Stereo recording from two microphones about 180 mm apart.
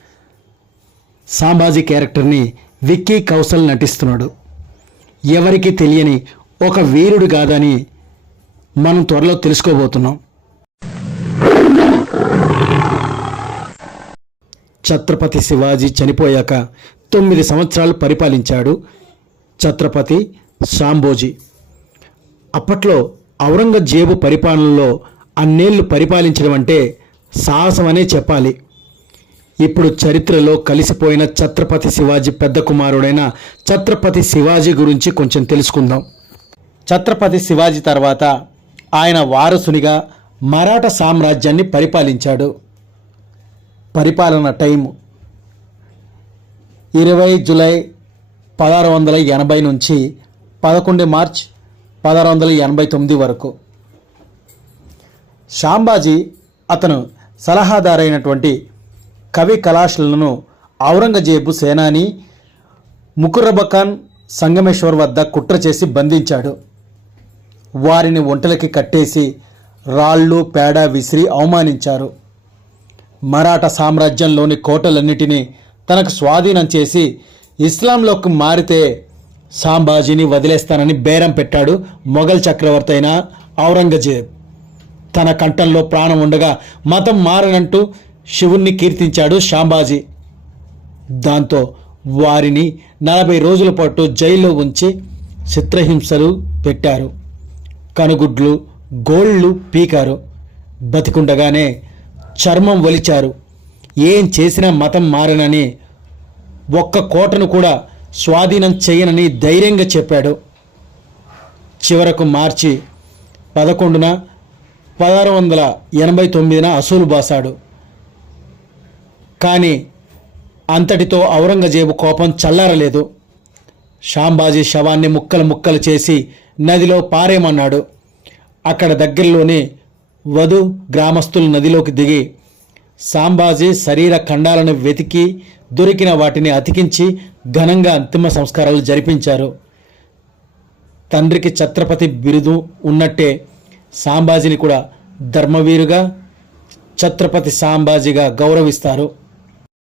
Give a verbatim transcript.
సాంబాజీ క్యారెక్టర్ని విక్కీ కౌశల్ నటిస్తున్నాడు. ఎవరికి తెలియని ఒక వీరుడు కాదని మనం త్వరలో తెలుసుకోబోతున్నాం. ఛత్రపతి శివాజీ చనిపోయాక తొమ్మిది సంవత్సరాలు పరిపాలించాడు ఛత్రపతి సాంబోజీ. అప్పట్లో ఔరంగజేబు పరిపాలనలో అన్నేళ్లు పరిపాలించడం అంటే సాహసమనే చెప్పాలి. ఇప్పుడు చరిత్రలో కలిసిపోయిన ఛత్రపతి శివాజీ పెద్ద కుమారుడైన ఛత్రపతి శివాజీ గురించి కొంచెం తెలుసుకుందాం. ఛత్రపతి శివాజీ తర్వాత ఆయన వారసునిగా మరాఠా సామ్రాజ్యాన్ని పరిపాలించాడు. పరిపాలన టైం ఇరవై జూలై పదహారు వందల ఎనభై నుంచి పదకొండు మార్చ్ పదహారు వందల ఎనభై తొమ్మిది వరకు. సాంబాజీ అతను సలహాదారైనటువంటి కవి కలాష్లను ఔరంగజేబు సేనాని ముకురబఖాన్ సంగమేశ్వర్ వద్ద కుట్ర చేసి బంధించాడు. వారిని ఒంటెలకి కట్టేసి రాళ్ళు పేడ విసిరి అవమానించారు. మరాఠా సామ్రాజ్యంలోని కోటలన్నిటినీ తనకు స్వాధీనం చేసి ఇస్లాంలోకి మారితే సాంబాజీని వదిలేస్తానని బేరం పెట్టాడు మొఘల్ చక్రవర్తి అయిన ఔరంగజేబ్. తన కంఠంలో ప్రాణం ఉండగా మతం మారనంటూ శివుణ్ణి కీర్తించాడు సాంబాజీ. దాంతో వారిని నలభై రోజుల పాటు జైల్లో ఉంచి చిత్రహింసలు పెట్టారు. కనుగుడ్లు గోళ్ళు పీకారు. బతికుండగానే చర్మం వలిచారు. ఏం చేసినా మతం మారనని, ఒక్క కోటను కూడా స్వాధీనం చేయనని ధైర్యంగా చెప్పాడు. చివరకు మార్చి పదకొండున పదహారు వందల ఎనభై తొమ్మిదిన అసూలు బాసాడు. కానీ అంతటితో ఔరంగజేబు కోపం చల్లారలేదు. సాంబాజీ శవాన్ని ముక్కలు ముక్కలు చేసి నదిలో పారేయమన్నాడు. అక్కడ దగ్గరలోని వధు గ్రామస్తులు నదిలోకి దిగి సాంబాజీ శరీర ఖండాలను వెతికి దొరికిన వాటిని అతికించి ఘనంగా అంతిమ సంస్కారాలు జరిపించారు. తండ్రికి ఛత్రపతి బిరుదు ఉన్నట్టే సాంబాజీని కూడా ధర్మవీరుగా ఛత్రపతి సాంబాజీగా గౌరవిస్తారు.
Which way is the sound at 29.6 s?
50° right (ahead or behind).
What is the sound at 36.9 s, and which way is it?
A man's voice, centre (ahead or behind).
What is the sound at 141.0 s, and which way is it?
Speech, 45° right (ahead or behind).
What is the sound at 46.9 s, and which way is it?
A man's voice, 30° right (ahead or behind).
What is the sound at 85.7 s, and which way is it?
A man's voice, 40° right (ahead or behind).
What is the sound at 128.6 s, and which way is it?
Speech, 45° right (ahead or behind).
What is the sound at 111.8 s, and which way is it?
A man's voice, 45° right (ahead or behind).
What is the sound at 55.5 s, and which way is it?
A man's voice, 20° right (ahead or behind).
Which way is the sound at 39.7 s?
25° right (ahead or behind).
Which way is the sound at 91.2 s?
40° right (ahead or behind).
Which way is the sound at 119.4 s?
45° right (ahead or behind).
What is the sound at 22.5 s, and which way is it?
Speech, 55° right (ahead or behind).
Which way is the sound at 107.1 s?
40° right (ahead or behind).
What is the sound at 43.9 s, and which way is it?
A man's voice, 25° right (ahead or behind).